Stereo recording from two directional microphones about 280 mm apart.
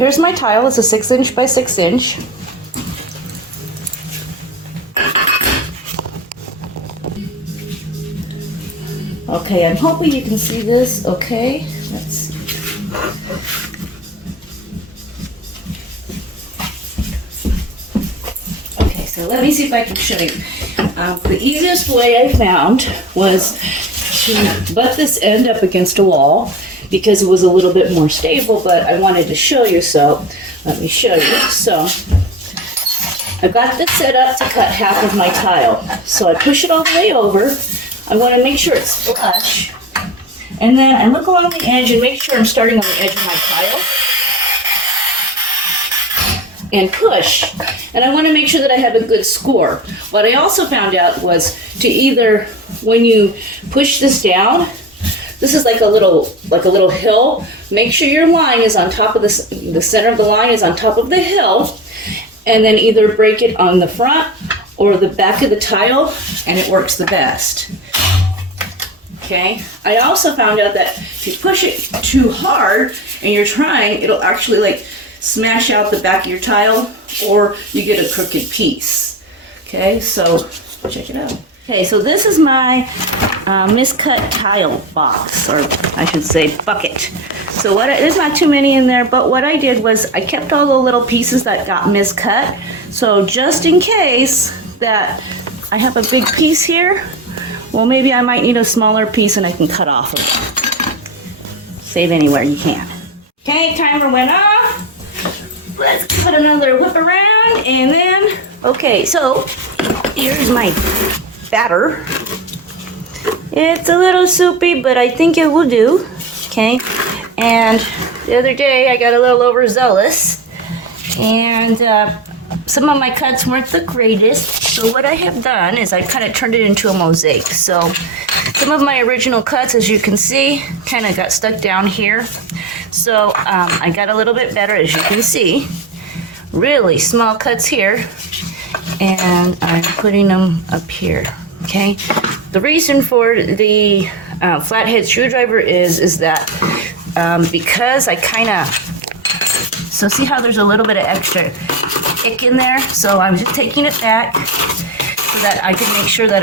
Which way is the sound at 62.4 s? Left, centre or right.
Right.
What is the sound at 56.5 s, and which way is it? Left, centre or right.
A woman's voice, right.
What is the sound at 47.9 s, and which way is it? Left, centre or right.
A woman's voice, right.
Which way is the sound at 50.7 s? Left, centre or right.
Right.